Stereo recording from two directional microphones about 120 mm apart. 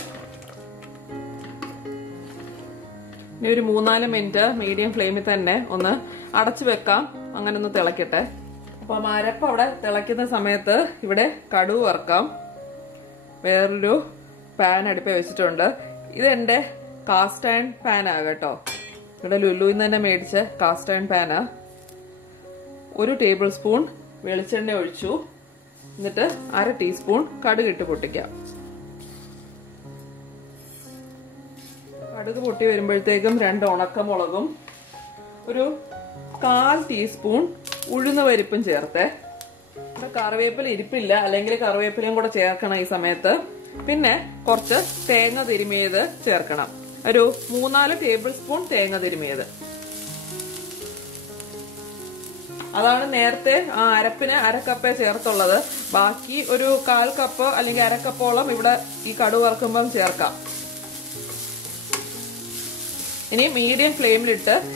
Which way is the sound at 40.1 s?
20° left (ahead or behind).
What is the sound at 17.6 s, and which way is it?
Speech, 25° left (ahead or behind).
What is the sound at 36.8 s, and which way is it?
A woman's voice, 20° left (ahead or behind).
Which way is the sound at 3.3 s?
25° left (ahead or behind).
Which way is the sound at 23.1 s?
30° left (ahead or behind).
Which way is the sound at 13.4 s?
25° left (ahead or behind).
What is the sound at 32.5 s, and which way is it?
A woman's voice, 25° left (ahead or behind).